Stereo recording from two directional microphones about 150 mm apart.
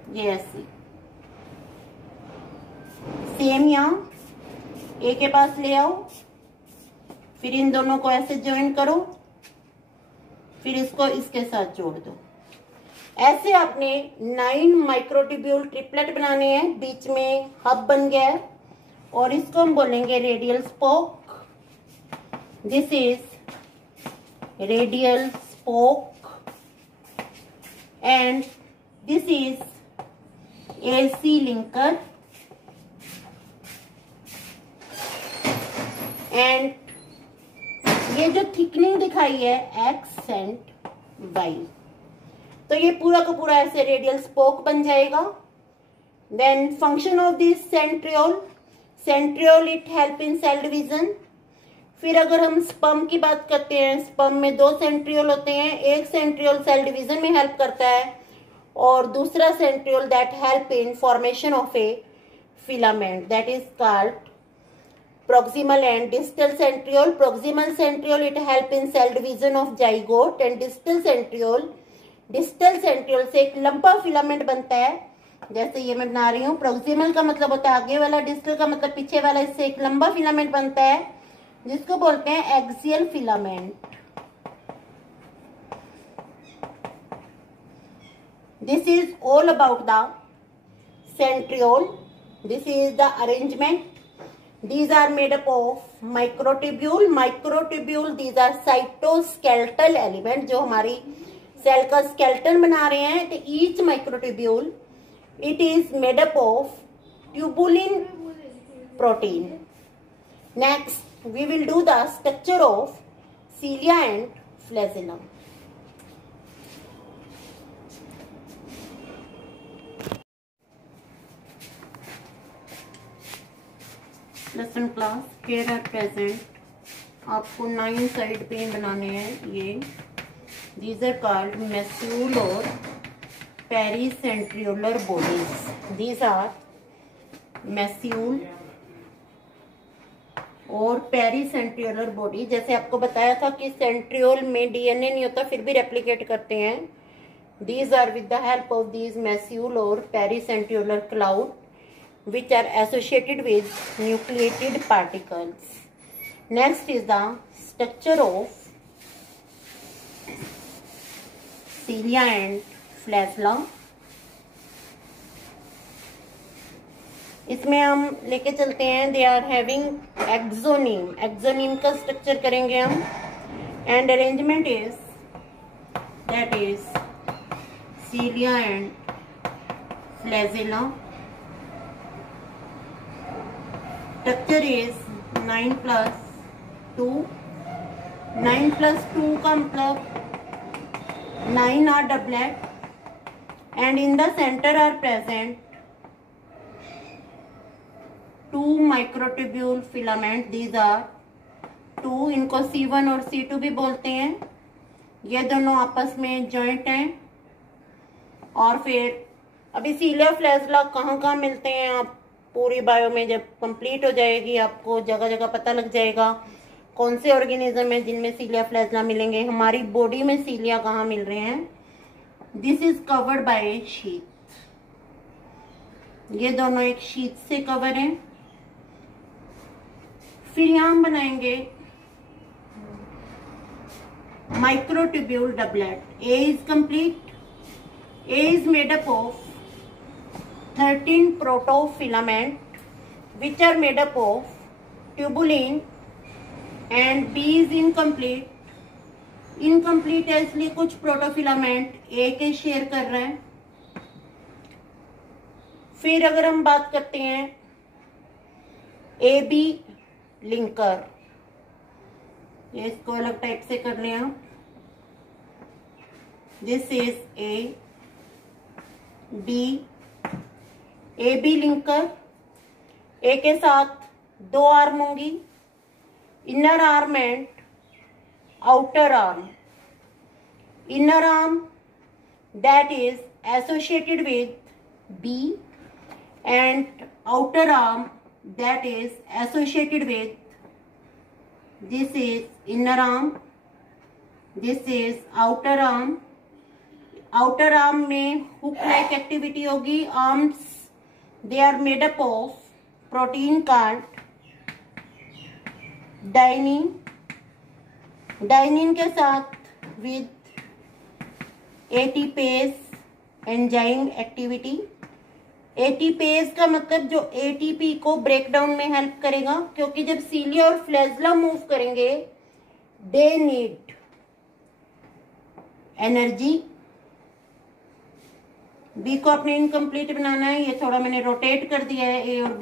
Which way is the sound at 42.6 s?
35° left (ahead or behind).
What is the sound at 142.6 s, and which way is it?
A woman's voice, 35° left (ahead or behind).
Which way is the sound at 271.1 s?
40° left (ahead or behind).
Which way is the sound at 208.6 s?
40° left (ahead or behind).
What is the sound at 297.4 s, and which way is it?
A woman's voice, 35° left (ahead or behind).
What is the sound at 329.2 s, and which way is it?
A woman's voice, 40° left (ahead or behind).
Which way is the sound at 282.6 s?
35° left (ahead or behind).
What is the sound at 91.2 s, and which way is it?
A woman's voice, 35° left (ahead or behind).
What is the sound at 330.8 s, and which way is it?
A woman's voice, 40° left (ahead or behind).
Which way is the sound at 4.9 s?
30° left (ahead or behind).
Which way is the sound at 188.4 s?
40° left (ahead or behind).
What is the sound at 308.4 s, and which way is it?
A woman's voice, 35° left (ahead or behind).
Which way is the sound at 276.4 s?
40° left (ahead or behind).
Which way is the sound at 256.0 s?
40° left (ahead or behind).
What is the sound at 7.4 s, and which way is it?
A woman's voice, 30° left (ahead or behind).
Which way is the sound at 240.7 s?
35° left (ahead or behind).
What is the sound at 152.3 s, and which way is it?
A woman's voice, 45° left (ahead or behind).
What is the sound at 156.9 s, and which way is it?
A woman's voice, 40° left (ahead or behind).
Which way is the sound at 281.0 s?
40° left (ahead or behind).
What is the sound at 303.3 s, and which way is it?
A woman's voice, 40° left (ahead or behind).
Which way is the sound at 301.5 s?
40° left (ahead or behind).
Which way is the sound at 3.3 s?
30° left (ahead or behind).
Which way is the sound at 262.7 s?
40° left (ahead or behind).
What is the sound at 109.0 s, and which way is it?
Speech, 35° left (ahead or behind).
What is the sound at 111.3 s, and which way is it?
Speech, 35° left (ahead or behind).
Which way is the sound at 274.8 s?
35° left (ahead or behind).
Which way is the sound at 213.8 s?
45° left (ahead or behind).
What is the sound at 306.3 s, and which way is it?
A woman's voice, 35° left (ahead or behind).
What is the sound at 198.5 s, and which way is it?
A woman's voice, 35° left (ahead or behind).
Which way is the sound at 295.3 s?
35° left (ahead or behind).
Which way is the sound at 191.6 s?
35° left (ahead or behind).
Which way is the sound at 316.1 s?
35° left (ahead or behind).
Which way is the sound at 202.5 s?
35° left (ahead or behind).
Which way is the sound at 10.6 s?
30° left (ahead or behind).